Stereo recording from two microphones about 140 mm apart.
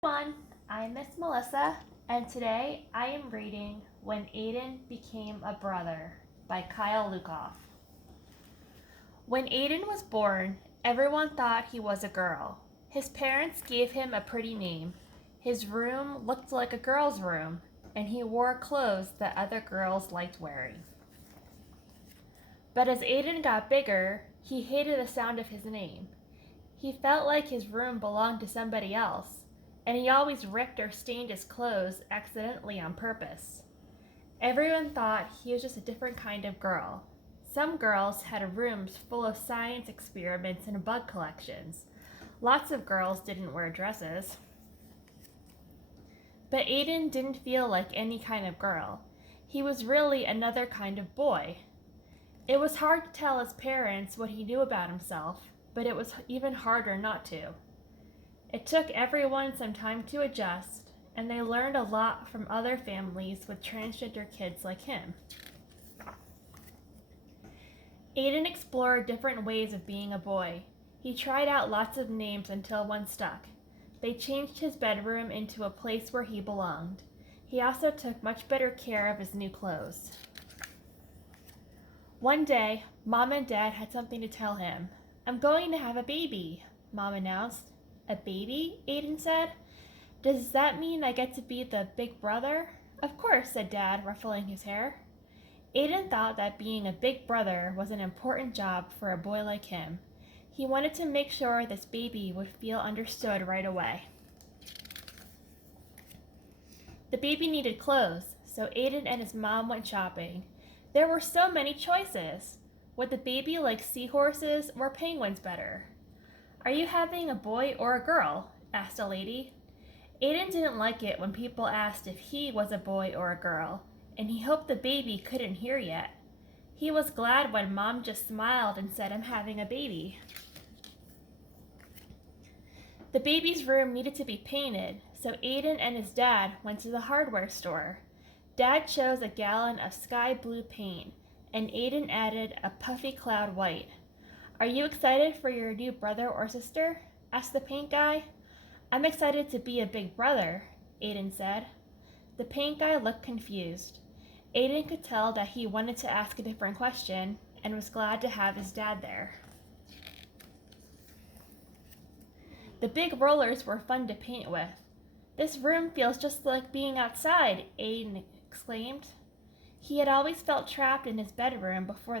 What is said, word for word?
Everyone, I'm Miss Melissa, and today I am reading When Aiden Became a Brother by Kyle Lukoff. When Aiden was born, everyone thought he was a girl. His parents gave him a pretty name. His room looked like a girl's room, and he wore clothes that other girls liked wearing. But as Aiden got bigger, he hated the sound of his name. He felt like his room belonged to somebody else, and he always ripped or stained his clothes accidentally on purpose. Everyone thought he was just a different kind of girl. Some girls had rooms full of science experiments and bug collections. Lots of girls didn't wear dresses. But Aiden didn't feel like any kind of girl. He was really another kind of boy. It was hard to tell his parents what he knew about himself, but it was even harder not to. It took everyone some time to adjust, and they learned a lot from other families with transgender kids like him. Aiden explored different ways of being a boy. He tried out lots of names until one stuck. They changed his bedroom into a place where he belonged. He also took much better care of his new clothes. One day, Mom and Dad had something to tell him. "I'm going to have a baby," Mom announced. "A baby?" Aiden said. "Does that mean I get to be the big brother?" "Of course," said Dad, ruffling his hair. Aiden thought that being a big brother was an important job for a boy like him. He wanted to make sure this baby would feel understood right away. The baby needed clothes, so Aiden and his mom went shopping. There were so many choices. Would the baby like seahorses or penguins better? "Are you having a boy or a girl?" asked a lady. Aiden didn't like it when people asked if he was a boy or a girl, and he hoped the baby couldn't hear yet. He was glad when Mom just smiled and said, "I'm having a baby." The baby's room needed to be painted, so Aiden and his dad went to the hardware store. Dad chose a gallon of sky blue paint, and Aiden added a puffy cloud white. "Are you excited for your new brother or sister?" asked the paint guy. "I'm excited to be a big brother," Aiden said. The paint guy looked confused. Aiden could tell that he wanted to ask a different question and was glad to have his dad there. The big rollers were fun to paint with. "This room feels just like being outside," Aiden exclaimed. He had always felt trapped in his bedroom before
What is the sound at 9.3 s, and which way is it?
A woman's voice, 30° right (ahead or behind).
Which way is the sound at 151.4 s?
50° right (ahead or behind).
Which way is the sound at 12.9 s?
35° right (ahead or behind).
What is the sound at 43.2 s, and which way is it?
A woman's voice, 45° right (ahead or behind).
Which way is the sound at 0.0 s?
25° right (ahead or behind).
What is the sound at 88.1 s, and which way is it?
A woman's voice, 50° right (ahead or behind).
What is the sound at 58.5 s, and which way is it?
A woman's voice, 50° right (ahead or behind).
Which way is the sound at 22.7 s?
40° right (ahead or behind).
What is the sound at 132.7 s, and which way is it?
A woman's voice, 55° right (ahead or behind).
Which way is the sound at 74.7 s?
45° right (ahead or behind).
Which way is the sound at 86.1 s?
50° right (ahead or behind).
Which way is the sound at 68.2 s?
55° right (ahead or behind).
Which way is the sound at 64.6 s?
55° right (ahead or behind).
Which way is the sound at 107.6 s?
55° right (ahead or behind).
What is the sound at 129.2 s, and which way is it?
A woman's voice, 50° right (ahead or behind).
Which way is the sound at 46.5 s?
45° right (ahead or behind).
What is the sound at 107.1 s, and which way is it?
A woman's voice, 55° right (ahead or behind).